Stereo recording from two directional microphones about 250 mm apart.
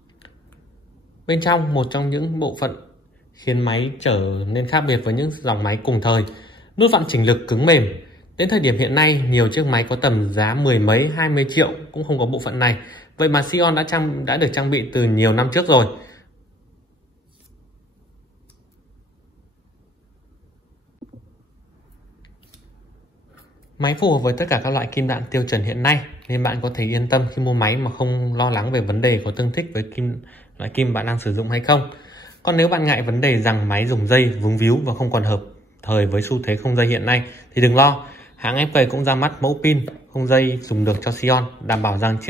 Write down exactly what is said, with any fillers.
Bên trong, một trong những bộ phận khiến máy trở nên khác biệt với những dòng máy cùng thời, nút vặn chỉnh lực cứng mềm. Đến thời điểm hiện nay, nhiều chiếc máy có tầm giá mười mấy, hai mươi triệu cũng không có bộ phận này. Vậy mà Sion đã, trang, đã được trang bị từ nhiều năm trước rồi. Máy phù hợp với tất cả các loại kim đạn tiêu chuẩn hiện nay, nên bạn có thể yên tâm khi mua máy mà không lo lắng về vấn đề có tương thích với kim, loại kim bạn đang sử dụng hay không. Còn nếu bạn ngại vấn đề rằng máy dùng dây vướng víu và không còn hợp thời với xu thế không dây hiện nay thì đừng lo. Hãng ép ca cũng ra mắt mẫu pin không dây dùng được cho Sion, đảm bảo rằng chiếc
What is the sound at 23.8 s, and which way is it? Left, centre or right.
Speech, centre.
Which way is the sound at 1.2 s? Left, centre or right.
Centre.